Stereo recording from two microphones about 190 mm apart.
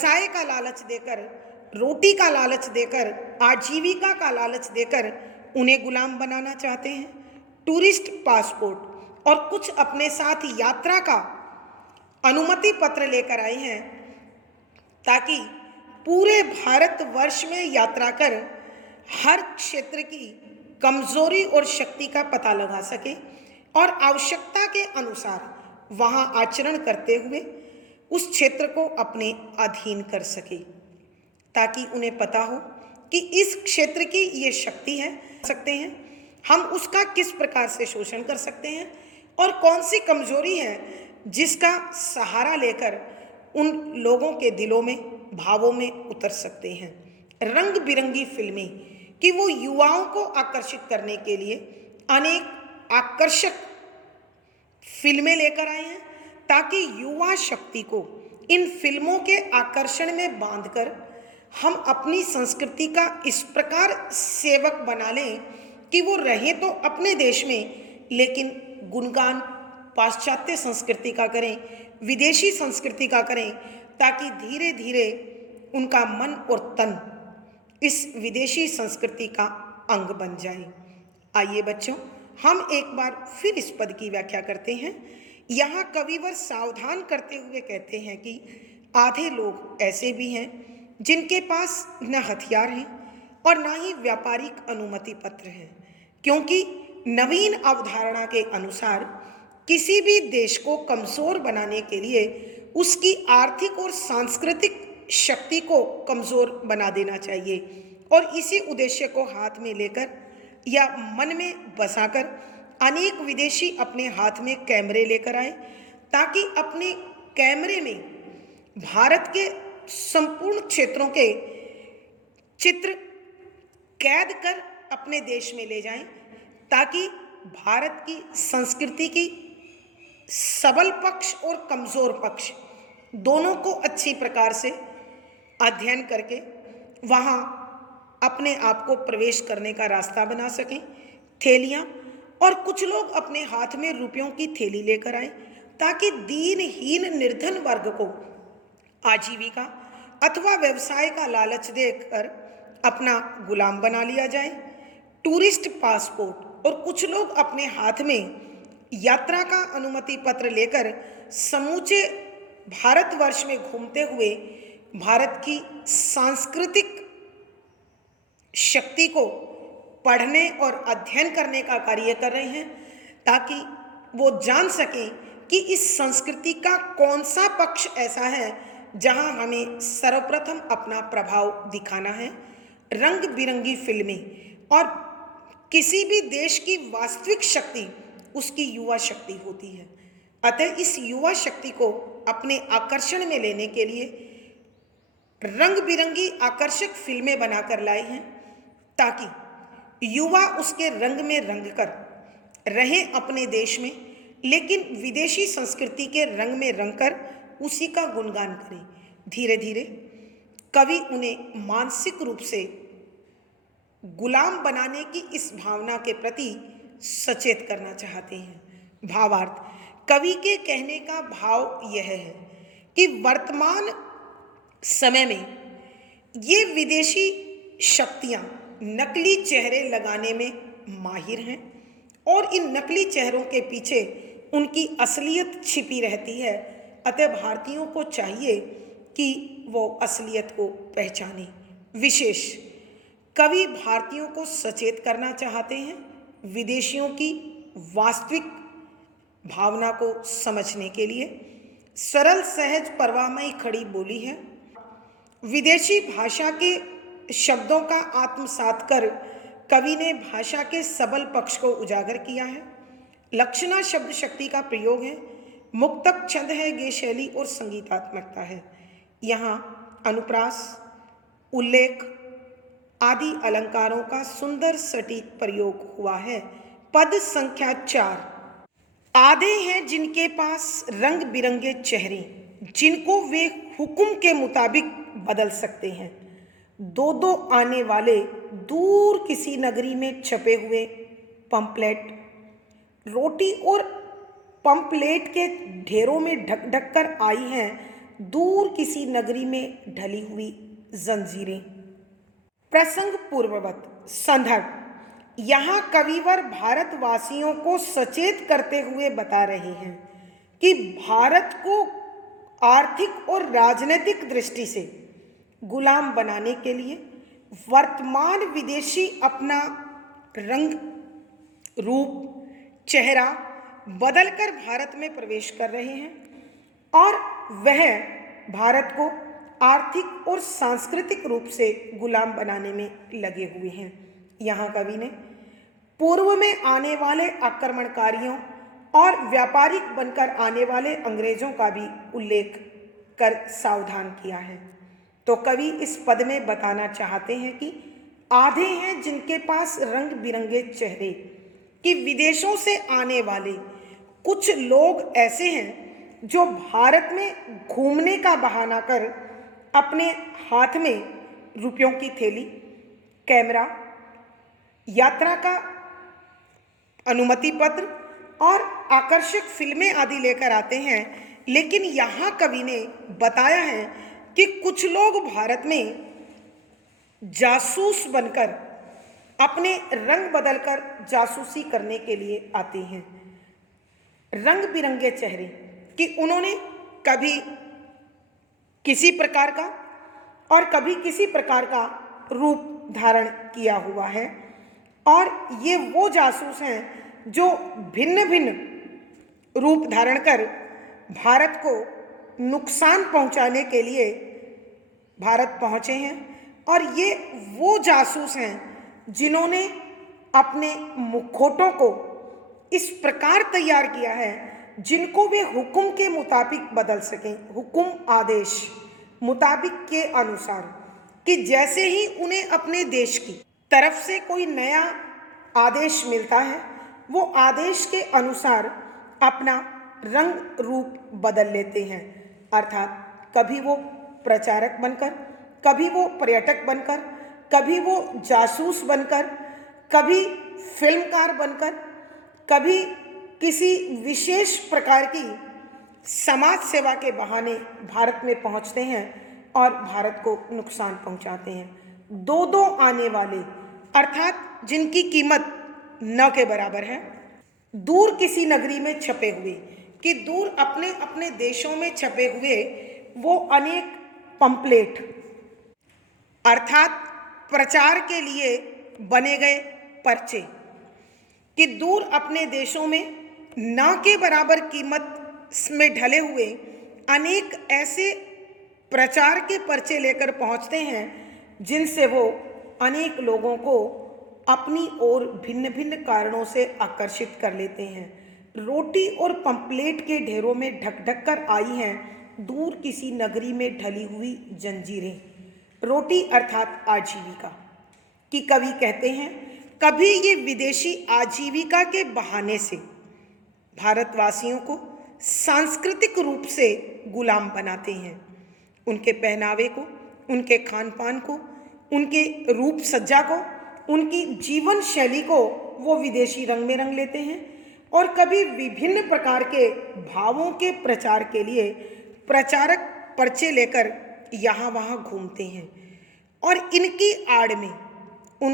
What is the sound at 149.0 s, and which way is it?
A woman's voice, 45° right (ahead or behind).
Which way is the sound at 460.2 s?
55° right (ahead or behind).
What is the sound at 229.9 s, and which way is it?
A man's voice, 40° right (ahead or behind).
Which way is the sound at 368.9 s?
35° right (ahead or behind).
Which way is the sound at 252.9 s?
40° right (ahead or behind).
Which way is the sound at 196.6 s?
45° right (ahead or behind).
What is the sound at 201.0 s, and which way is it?
A woman's voice, 40° right (ahead or behind).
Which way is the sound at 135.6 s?
45° right (ahead or behind).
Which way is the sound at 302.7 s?
40° right (ahead or behind).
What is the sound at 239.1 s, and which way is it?
A woman's voice, 40° right (ahead or behind).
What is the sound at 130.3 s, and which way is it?
A woman's voice, 45° right (ahead or behind).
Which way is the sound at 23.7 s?
45° right (ahead or behind).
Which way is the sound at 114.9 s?
40° right (ahead or behind).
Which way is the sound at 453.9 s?
40° right (ahead or behind).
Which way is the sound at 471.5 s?
35° right (ahead or behind).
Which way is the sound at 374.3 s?
40° right (ahead or behind).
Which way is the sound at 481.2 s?
35° right (ahead or behind).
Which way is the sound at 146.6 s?
50° right (ahead or behind).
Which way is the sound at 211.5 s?
40° right (ahead or behind).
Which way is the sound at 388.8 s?
35° right (ahead or behind).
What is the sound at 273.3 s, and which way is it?
A woman's voice, 40° right (ahead or behind).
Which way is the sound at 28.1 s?
40° right (ahead or behind).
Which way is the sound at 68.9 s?
35° right (ahead or behind).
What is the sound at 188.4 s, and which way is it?
A woman's voice, 45° right (ahead or behind).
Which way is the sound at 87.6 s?
45° right (ahead or behind).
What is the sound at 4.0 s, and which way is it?
A woman's voice, 40° right (ahead or behind).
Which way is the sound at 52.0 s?
40° right (ahead or behind).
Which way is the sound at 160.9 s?
40° right (ahead or behind).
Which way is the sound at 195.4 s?
45° right (ahead or behind).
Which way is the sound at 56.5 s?
45° right (ahead or behind).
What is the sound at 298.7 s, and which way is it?
A woman's voice, 35° right (ahead or behind).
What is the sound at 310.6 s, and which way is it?
A woman's voice, 35° right (ahead or behind).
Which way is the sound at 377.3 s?
45° right (ahead or behind).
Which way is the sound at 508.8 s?
40° right (ahead or behind).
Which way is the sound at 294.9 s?
35° right (ahead or behind).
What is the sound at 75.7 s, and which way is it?
A woman's voice, 35° right (ahead or behind).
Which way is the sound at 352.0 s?
40° right (ahead or behind).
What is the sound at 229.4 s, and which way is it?
A woman's voice, 45° right (ahead or behind).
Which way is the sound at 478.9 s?
40° right (ahead or behind).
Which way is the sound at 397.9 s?
35° right (ahead or behind).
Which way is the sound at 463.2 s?
35° right (ahead or behind).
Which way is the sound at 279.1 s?
40° right (ahead or behind).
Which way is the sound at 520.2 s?
35° right (ahead or behind).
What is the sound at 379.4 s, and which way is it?
A man's voice, 40° right (ahead or behind).